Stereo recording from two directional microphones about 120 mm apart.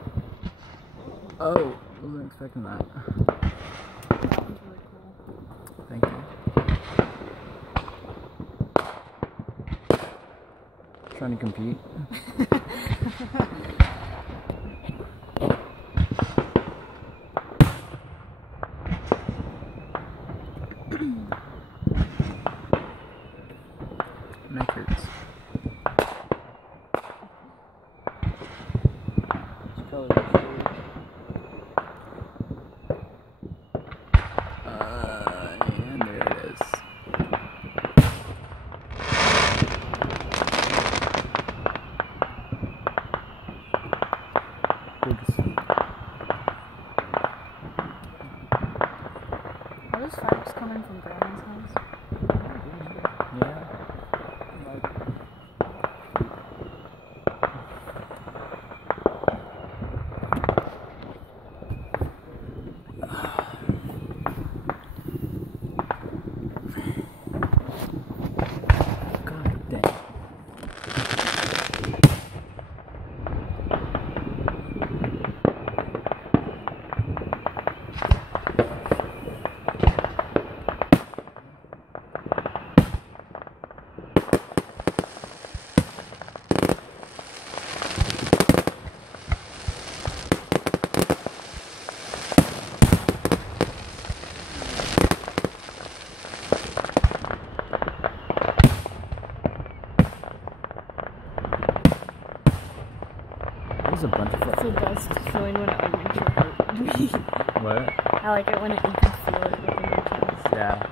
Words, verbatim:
Oh, wasn't expecting that. That was really cool. Thank you. Trying to compete. Neck hurts. Which color is it? Uh, and there it is. Gorgeous. Are those fires coming from Brandon's house? Yeah. A bunch of it's the best feeling when it like makes your heart beat. What? I like it when it, you can feel it within your chest. Yeah.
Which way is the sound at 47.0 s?
40° left (ahead or behind).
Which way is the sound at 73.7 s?
55° left (ahead or behind).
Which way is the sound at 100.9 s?
55° left (ahead or behind).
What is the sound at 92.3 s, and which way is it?
Fireworks, 50° left (ahead or behind).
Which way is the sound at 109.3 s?
55° left (ahead or behind).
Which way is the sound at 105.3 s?
65° left (ahead or behind).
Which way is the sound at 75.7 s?
60° left (ahead or behind).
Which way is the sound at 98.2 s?
60° left (ahead or behind).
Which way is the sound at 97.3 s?
40° left (ahead or behind).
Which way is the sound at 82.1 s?
50° left (ahead or behind).